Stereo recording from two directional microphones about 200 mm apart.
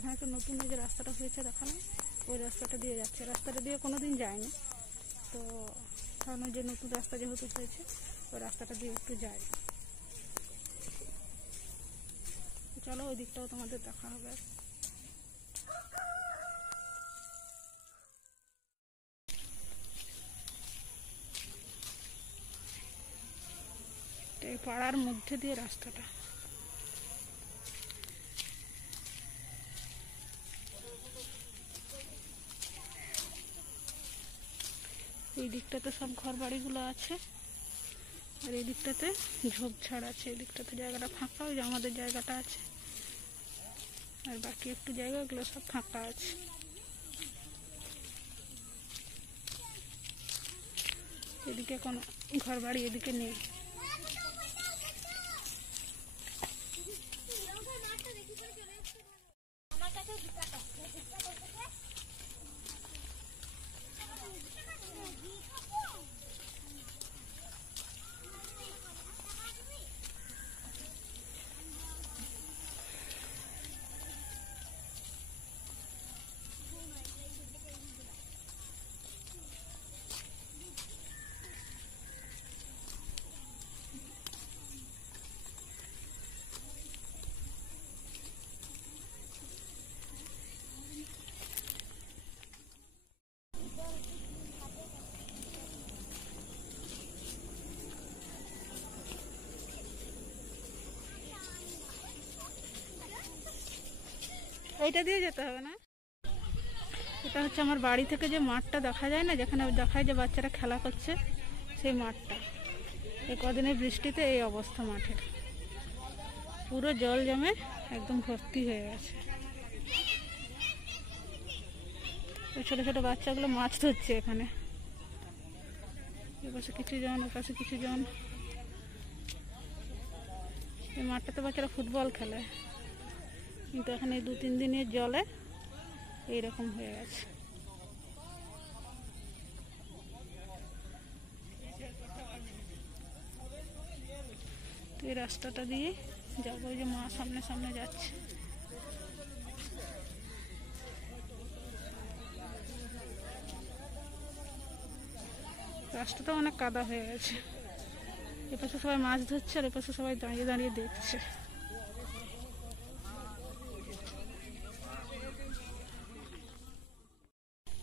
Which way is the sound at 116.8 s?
5° right (ahead or behind).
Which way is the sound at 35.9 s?
Centre (ahead or behind).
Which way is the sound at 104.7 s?
10° right (ahead or behind).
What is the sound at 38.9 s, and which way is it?
Speech, 5° right (ahead or behind).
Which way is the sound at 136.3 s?
5° right (ahead or behind).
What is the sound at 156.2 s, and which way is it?
Speech, 5° right (ahead or behind).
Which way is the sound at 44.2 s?
Centre (ahead or behind).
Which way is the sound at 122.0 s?
25° right (ahead or behind).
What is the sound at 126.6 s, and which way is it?
Speech, 10° right (ahead or behind).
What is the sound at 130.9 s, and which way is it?
Speech, centre (ahead or behind).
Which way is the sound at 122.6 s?
10° right (ahead or behind).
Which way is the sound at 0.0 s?
10° right (ahead or behind).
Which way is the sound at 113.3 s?
5° right (ahead or behind).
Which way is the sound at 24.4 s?
5° right (ahead or behind).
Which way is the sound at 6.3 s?
5° right (ahead or behind).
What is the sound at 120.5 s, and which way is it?
Children playing, 35° right (ahead or behind).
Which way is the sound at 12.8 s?
5° right (ahead or behind).